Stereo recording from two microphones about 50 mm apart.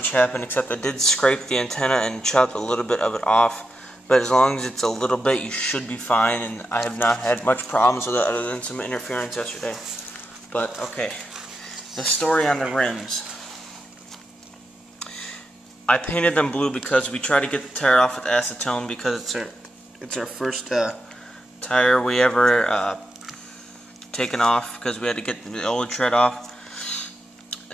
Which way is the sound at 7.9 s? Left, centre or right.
Left.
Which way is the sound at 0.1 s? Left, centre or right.
Left.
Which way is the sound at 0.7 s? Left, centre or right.
Centre.